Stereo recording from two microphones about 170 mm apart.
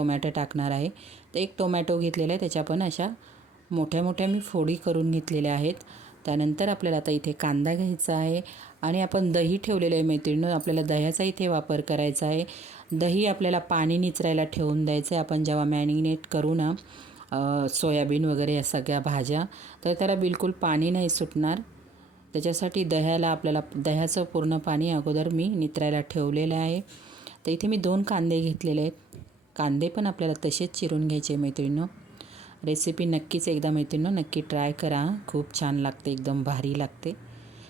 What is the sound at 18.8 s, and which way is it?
A woman's voice, 45° right (ahead or behind).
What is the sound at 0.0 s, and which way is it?
A woman's voice, 40° right (ahead or behind).